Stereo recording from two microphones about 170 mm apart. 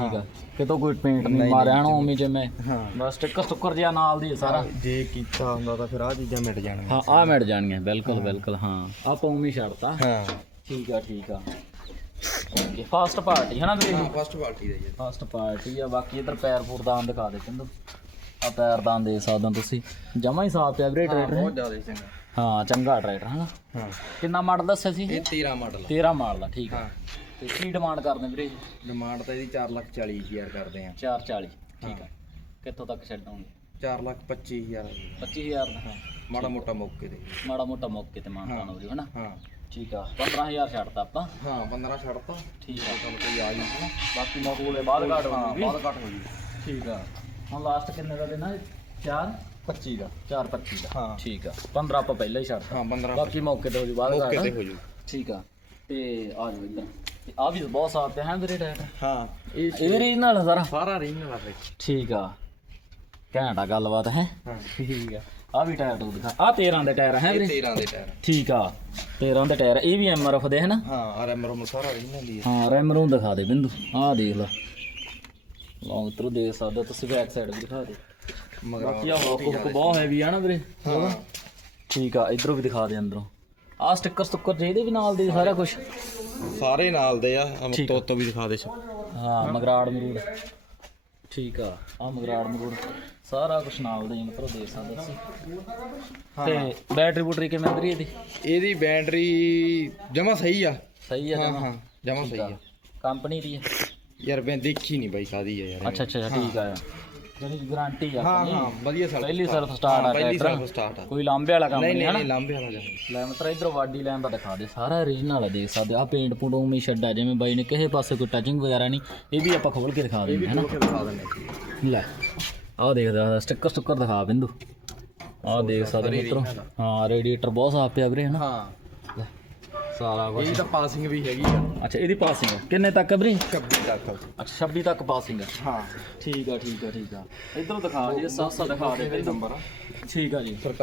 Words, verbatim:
ਠੀਕ ਆ ਕਿਤੋਂ ਕੋਈ ਪੇਂਟ ਨਹੀਂ ਮਾਰਿਆ ਨਾ ਉਵੇਂ ਜਿਵੇਂ ਹਾਂ ਬਸ ਸਟਿੱਕਰ ਸਟੁੱਕਰ ਜਿਹਾ ਨਾਲ ਦੀ ਸਾਰਾ ਜੇ ਕੀਤਾ ਹੁੰਦਾ ਤਾਂ ਫਿਰ ਆਹ ਚੀਜ਼ਾਂ ਮਿਟ ਜਾਣਗੀਆਂ ਹਾਂ ਆਹ ਮਿਟ ਜਾਣਗੀਆਂ ਬਿਲਕੁਲ ਬਿਲਕੁਲ ਹਾਂ ਆਪਾਂ ਉਵੇਂ ਛੱਡਤਾ ਹਾਂ ਠੀਕ ਆ ਠੀਕ ਆ ਓਕੇ ਫਸਟ ਪਾਰਟੀ ਹੈ ਨਾ ਵੀਰੇ ਹਾਂ ਫਸਟ ਪਾਰਟੀ ਦਾ ਜੀ ਫਸਟ ਪਾਰਟੀ ਆ ਬਾਕੀ ਇੱਧਰ ਪੈਰ ਪੂਰ ਦਾਨ ਦਿਖਾ ਦੇ ਚੰਦੂ ਆ ਪੈਰ ਦਾਨ ਦੇ ਸਕਦੇ ਹੋ ਤੁਸੀਂ ਜਮਾ ਹੀ ਸਾਫ ਪਿਆ ਵੀਰੇ ਟਰੈਕਟਰ ਬਹੁਤ ਜ਼ਿਆਦਾ ਚੰਗਾ ਹਾਂ ਚੰਗਾ ਟਰੈਕਟਰ ਹੈ ਨਾ ਹਾਂ ਕਿੰਨਾ ਮਾਡਲ ਦੱਸਿਆ ਸੀ ਇਹ ਤੇਰਾਂ ਮਾਡਲ ਤੇਰਾਂ ਮਾਡਲ ਦਾ ਠੀਕ ਆ ਤੇ ਕੀ ਡਿਮਾਂਡ ਕਰਦੇ ਵੀਰੇ ਡਿਮਾਂਡ ਤਾਂ ਇਹਦੀ ਚਾਰ ਲੱਖ ਚਾਲੀ ਹਜ਼ਾਰ ਕਰਦੇ ਆ ਚਾਰ ਚਾਲੀ ਠੀਕ ਆ ਕਿੱਥੋਂ ਤੱਕ ਛੱਡੋਗੇ ਚਾਰ ਲੱਖ ਪੱਚੀ ਹਜ਼ਾਰ ਪੱਚੀ ਹਜ਼ਾਰ ਦਾ ਮਾੜਾ ਮੋਟਾ ਮੌਕੇ ਤੇ ਮਾੜਾ ਮੋਟਾ ਮੌਕੇ ਤੇ ਮਾਨਤਾਨ ਹੋ ਜੂ ਹੈ ਨਾ ਹਾਂ ਠੀਕ ਆ ਪੰਦਰਾਂ ਹਜ਼ਾਰ ਛੱਡਤਾ ਆਪਾਂ ਹਾਂ ਪੰਦਰਾਂ ਛੱਡਤਾ ਠੀਕ ਆ ਚਲ ਕੋਈ ਆ ਜੀ ਹੈ ਨਾ ਬਾਕੀ ਮੌਕੇ ਬਾਅਦ ਘੱਟ ਹੋਊਗੀ ਬਾਅਦ ਘੱਟ ਹੋਊਗੀ ਠੀਕ ਆ ਹੁਣ ਲਾਸਟ ਕਿੰਨੇ ਦਾ ਦੇਣਾ ਚਾਰ ਪੱਚੀ ਦਾ ਚਾਰ ਪੱਚੀ ਦਾ ਹਾਂ ਠੀਕ ਆ ਪੰਦਰਾਂ ਆਪਾਂ ਪਹਿਲਾਂ ਹੀ ਛੱਡਤਾ ਹਾਂ ਪੰਦਰਾਂ ਬਾਕੀ ਮੌਕੇ ਤੇ ਹੋ ਜੂ ਬਾਅਦ ਮੌਕੇ ਤੇ ਹੋ ਜੂ ਠੀਕ ਆ ਤੇ ਆ ਜਾਓ ਇੱਧਰ ਆ ਵੀ ਬਹੁਤ ਸਾਫ ਹੈ ਵੀਰੇ ਟਾਇਰ ਹਾਂ ਇਹ ਇਹ ਰੀਜਨਲ ਸਾਰਾ ਸਾਰਾ ਰੀਜਨਲ ਆ ਠੀਕ ਆ ਘੈਂਟ ਆ ਗੱਲਬਾਤ ਹੈ ਹਾਂ ਠੀਕ ਆ ਆ ਵੀ ਟਾਇਰ ਤੋਂ ਦਿਖਾ ਆ ਤੇਰਾਂ ਦੇ ਟਾਇਰ ਹੈ ਵੀਰੇ ਤੇਰਾਂ ਦੇ ਟਾਇਰ ਠੀਕ ਆ ਤੇਰਾਂ ਦੇ ਟਾਇਰ ਇਹ ਵੀ ਐਮ ਆਰ ਐਫ ਦੇ ਹੈ ਨਾ ਹਾਂ ਰੈਮ ਰੂਮ ਸਾਰਾ ਰੀਜਨਲ ਹੀ ਹਾਂ ਰੈਮ ਰੂਮ ਦਿਖਾ ਦੇ ਬਿੰਦੂ ਆਹ ਦੇਖ ਲਾ ਲੌਂਗ ਥਰੂ ਦੇਖ ਸਕਦੇ ਤੁਸੀਂ ਬੈਕ ਸਾਈਡ ਵੀ ਦਿਖਾ ਦੇ ਬਾਕੀ ਆ ਹੁੱਕ ਹੁੱਕ ਬਹੁਤ ਹੈਵੀ ਆ ਨਾ ਵੀਰੇ ਹਾਂ ਠੀਕ ਆ ਇਧਰੋਂ ਵੀ ਦਿਖਾ ਦੇ ਅੰਦਰੋਂ ਆ ਸਟਿੱਕਰ ਸਟੁੱਕਰ ਜਿਹਦੇ ਵੀ ਨਾਲ ਦੇ ਸਾਰਾ ਕੁਝ ਸਾਰੇ ਨਾਲ ਦੇ ਆ ਤੋਂ ਤੋਂ ਵੀ ਦਿਖਾ ਦੇ ਹਾਂ ਮਗਰਾੜ ਮਰੂੜ ਠੀਕ ਆ ਆ ਮਗਰਾੜ ਮਰੂੜ ਸਾਰਾ ਕੁਝ ਨਾਲ ਦੇ ਮਤਲਬ ਦੇਖ ਸਕਦੇ ਤੁਸੀਂ ਤੇ ਬੈਟਰੀ ਬੂਟਰੀ ਕਿਵੇਂ ਅੰਦਰ ਇਹਦੀ ਇਹਦੀ ਬੈਟਰੀ ਜਮਾ ਸਹੀ ਆ ਸਹੀ ਆ ਹਾਂ ਹਾਂ ਜਮਾ ਸਹੀ ਆ ਕੰਪਨੀ ਦੀ ਆ ਯਾਰ ਮੈਂ ਦੇਖੀ ਨਹੀਂ ਬਾਈ ਕਾਦੀ ਆ ਯਾਰ ਅੱਛਾ ਅੱਛਾ ਠੀਕ ਆ ਜਿਹੜੀ ਗਾਰੰਟੀ ਆ ਹਾਂ ਹਾਂ ਵਧੀਆ ਸਰ ਪਹਿਲੀ ਸਰਫ ਸਟਾਰਟ ਆ ਪਹਿਲੀ ਸਰਫ ਸਟਾਰਟ ਆ ਕੋਈ ਲਾਂਬੇ ਵਾਲਾ ਕੰਮ ਨਹੀਂ ਨਹੀਂ ਲਾਂਬੇ ਵਾਲਾ ਲੈ ਮਤਲਬ ਇਧਰ ਵਾਡੀ ਲਾਈਨ ਦਾ ਦਿਖਾ ਦੇ ਸਾਰਾ ਓਰੀਜਨਲ ਆ ਦੇਖ ਸਕਦੇ ਆ ਪੇਂਟ ਪੂੰਟ ਉਵੇਂ ਛੱਡਾ ਜਿਵੇਂ ਬਾਈ ਨੇ ਕਿਸੇ ਪਾਸੇ ਕੋਈ ਟੱਚਿੰਗ ਵਗੈਰਾ ਨਹੀਂ ਇਹ ਵੀ ਆਪਾਂ ਖੋਲ ਕੇ ਦਿਖਾ ਦਿੰਦੇ ਹੈ ਨਾ ਲੈ ਆਹ ਦੇਖਦਾ ਸਟਿੱਕਰ ਸਟੁੱਕਰ ਦਿਖਾ ਬਿੰਦੂ ਆਹ ਦੇਖ ਸਕਦੇ ਮਿੱਤਰੋ ਹਾਂ ਰੇਡੀਏਟਰ ਬਹੁਤ ਸਾਫ ਪਿਆ ਵੀਰੇ ਹੈ ਨਾ ਹਾਂ ਸਾਰਾ ਕੁਝ ਇਹ ਤਾਂ ਪਾਸਿੰਗ ਵੀ ਹੈਗੀ ਆ ਅੱਛਾ ਇਹਦੀ ਪਾਸਿੰਗ ਕਿੰਨੇ ਤੱਕ ਵੀਰੇ ਛੱਬੀ ਤੱਕ ਅੱਛਾ ਛੱਬੀ ਤੱਕ ਪਾਸਿੰਗ ਹਾਂ ਠੀਕ ਆ ਠੀਕ ਆ ਠੀਕ ਆ ਇਧਰੋਂ ਦਿਖਾ ਜੀ ਸੱਤ ਸੱਤ ਦਿਖਾ ਦੇ ਨੰਬਰ ਠੀਕ ਆ ਜੀ।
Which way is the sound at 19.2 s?
35° right (ahead or behind).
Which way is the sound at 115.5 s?
55° right (ahead or behind).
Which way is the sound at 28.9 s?
70° left (ahead or behind).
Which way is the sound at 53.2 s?
20° left (ahead or behind).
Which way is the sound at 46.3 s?
65° left (ahead or behind).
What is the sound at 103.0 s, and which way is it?
Speech, 5° left (ahead or behind).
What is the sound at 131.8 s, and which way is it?
Speech, 55° right (ahead or behind).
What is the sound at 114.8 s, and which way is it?
Speech, 15° right (ahead or behind).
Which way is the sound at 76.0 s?
15° right (ahead or behind).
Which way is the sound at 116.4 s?
40° right (ahead or behind).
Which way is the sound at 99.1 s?
90° left.